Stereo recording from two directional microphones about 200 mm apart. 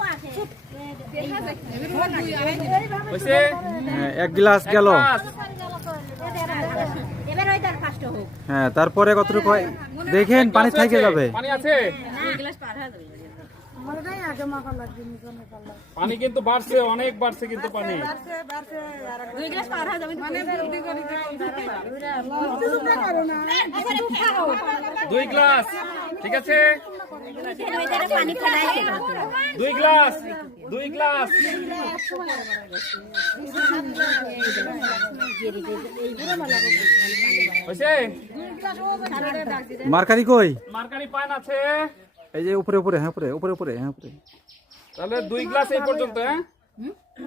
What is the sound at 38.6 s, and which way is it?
Speech, 50° right (ahead or behind).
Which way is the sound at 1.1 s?
55° right (ahead or behind).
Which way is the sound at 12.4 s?
40° right (ahead or behind).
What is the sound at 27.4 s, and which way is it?
Speech, 35° right (ahead or behind).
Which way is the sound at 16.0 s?
35° left (ahead or behind).